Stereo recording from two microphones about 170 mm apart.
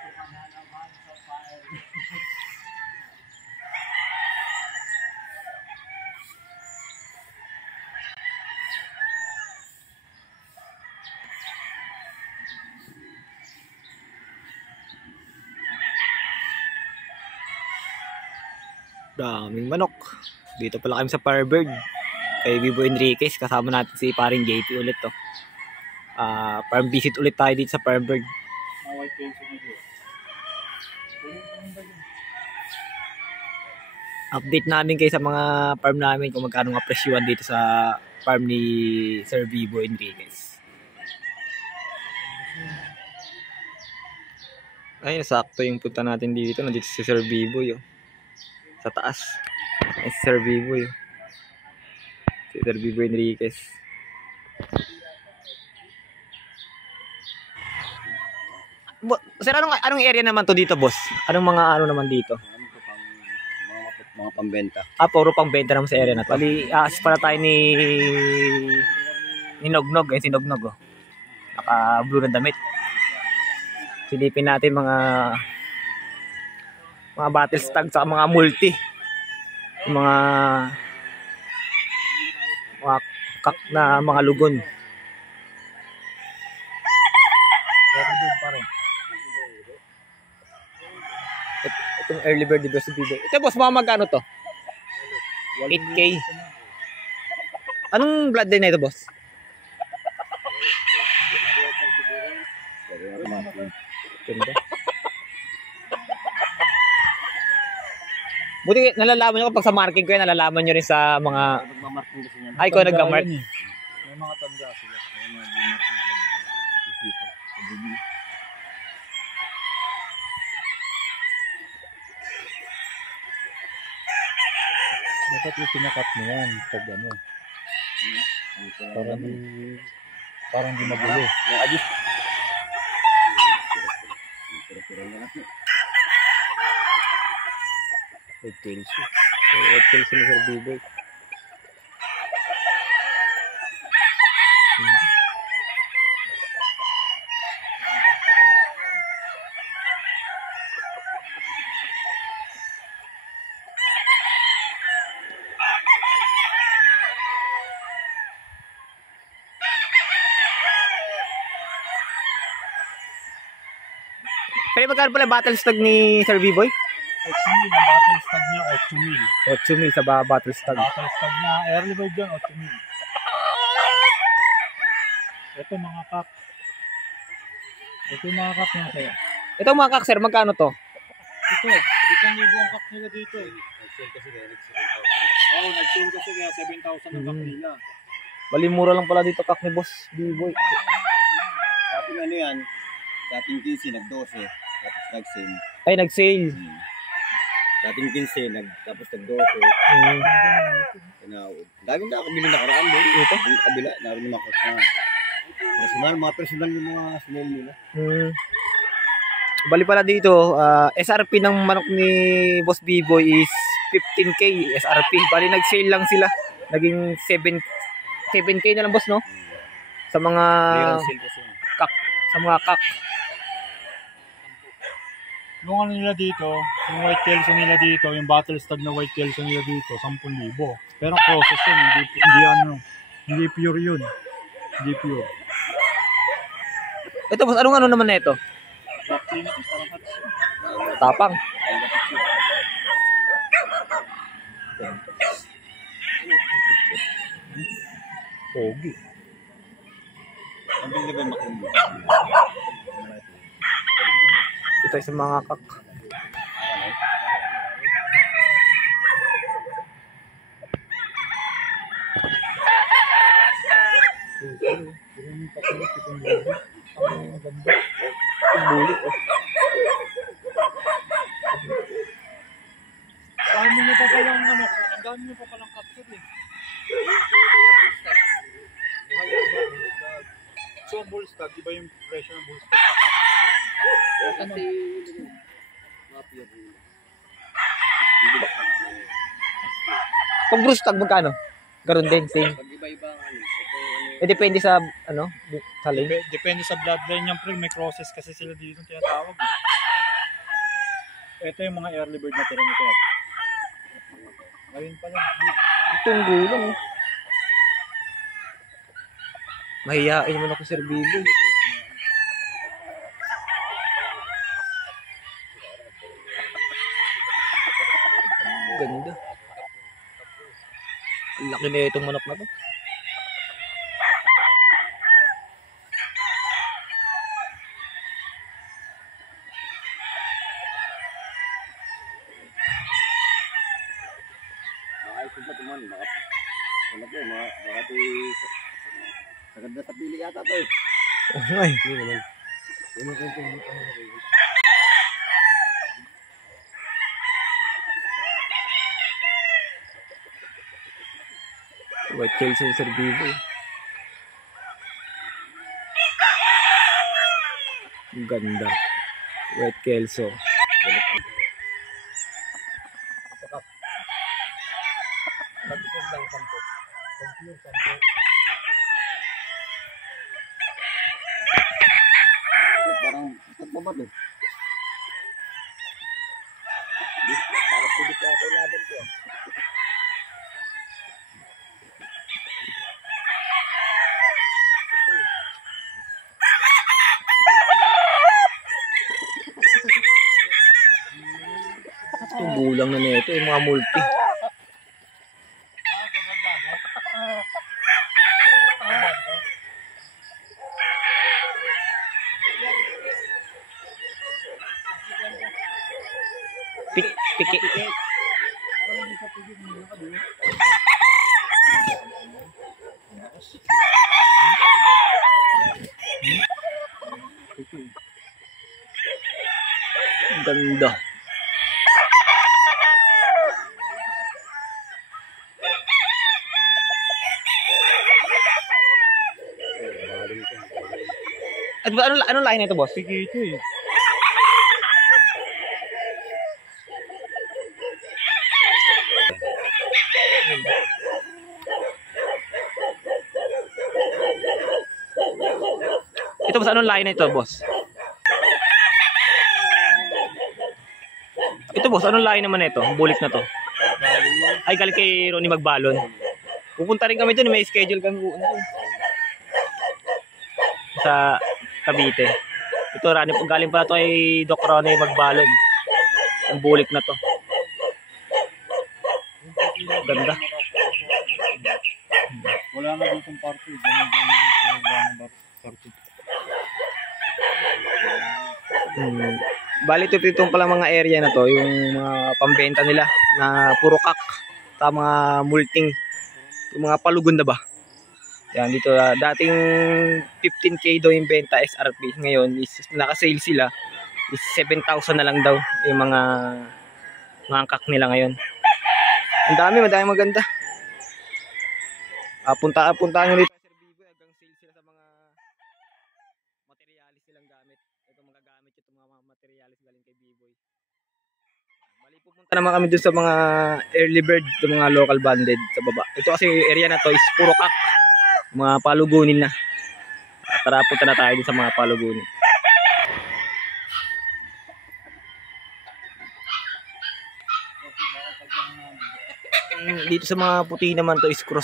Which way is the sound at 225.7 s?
40° left (ahead or behind).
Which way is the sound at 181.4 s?
70° left (ahead or behind).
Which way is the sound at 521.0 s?
5° left (ahead or behind).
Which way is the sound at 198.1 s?
75° left (ahead or behind).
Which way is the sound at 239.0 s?
50° left (ahead or behind).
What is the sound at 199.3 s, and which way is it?
Chicken, 50° right (ahead or behind).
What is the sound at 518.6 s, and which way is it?
A man's voice, 15° left (ahead or behind).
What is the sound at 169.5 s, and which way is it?
Chicken, 15° left (ahead or behind).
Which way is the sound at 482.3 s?
10° left (ahead or behind).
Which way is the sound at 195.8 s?
30° left (ahead or behind).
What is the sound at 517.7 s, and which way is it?
Crowing, 50° left (ahead or behind).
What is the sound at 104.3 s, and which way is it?
Chicken, 15° left (ahead or behind).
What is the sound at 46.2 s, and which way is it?
Speech, 5° left (ahead or behind).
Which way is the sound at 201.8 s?
80° left.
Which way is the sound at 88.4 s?
50° right (ahead or behind).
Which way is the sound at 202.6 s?
60° left (ahead or behind).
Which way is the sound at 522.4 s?
40° right (ahead or behind).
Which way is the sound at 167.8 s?
10° left (ahead or behind).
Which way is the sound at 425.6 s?
10° left (ahead or behind).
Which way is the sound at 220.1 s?
10° left (ahead or behind).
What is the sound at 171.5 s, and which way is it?
Speech, 25° right (ahead or behind).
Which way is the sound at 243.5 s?
65° left (ahead or behind).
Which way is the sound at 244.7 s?
70° left (ahead or behind).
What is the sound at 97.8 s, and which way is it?
Speech, 10° left (ahead or behind).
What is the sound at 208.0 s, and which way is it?
Speech, 30° left (ahead or behind).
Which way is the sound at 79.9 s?
10° left (ahead or behind).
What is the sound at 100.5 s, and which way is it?
Chicken, 35° left (ahead or behind).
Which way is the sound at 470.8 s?
40° left (ahead or behind).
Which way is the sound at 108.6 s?
30° left (ahead or behind).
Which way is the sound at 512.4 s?
5° left (ahead or behind).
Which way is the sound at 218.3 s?
25° left (ahead or behind).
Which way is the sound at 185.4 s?
40° left (ahead or behind).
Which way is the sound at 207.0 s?
65° left (ahead or behind).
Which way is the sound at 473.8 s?
35° left (ahead or behind).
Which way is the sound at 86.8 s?
30° left (ahead or behind).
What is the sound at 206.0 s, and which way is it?
A man's voice, 75° left (ahead or behind).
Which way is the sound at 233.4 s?
70° left (ahead or behind).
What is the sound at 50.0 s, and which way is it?
Speech, 20° left (ahead or behind).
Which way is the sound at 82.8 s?
5° right (ahead or behind).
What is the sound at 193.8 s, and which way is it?
Speech, 50° left (ahead or behind).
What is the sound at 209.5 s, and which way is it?
Speech, 10° left (ahead or behind).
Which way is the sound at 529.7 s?
5° left (ahead or behind).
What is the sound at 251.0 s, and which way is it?
Speech, 35° left (ahead or behind).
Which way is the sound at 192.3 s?
30° left (ahead or behind).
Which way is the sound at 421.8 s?
20° left (ahead or behind).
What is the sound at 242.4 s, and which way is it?
Chicken, 10° left (ahead or behind).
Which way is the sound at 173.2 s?
5° left (ahead or behind).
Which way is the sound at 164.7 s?
20° left (ahead or behind).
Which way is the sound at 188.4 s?
5° left (ahead or behind).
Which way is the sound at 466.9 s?
5° right (ahead or behind).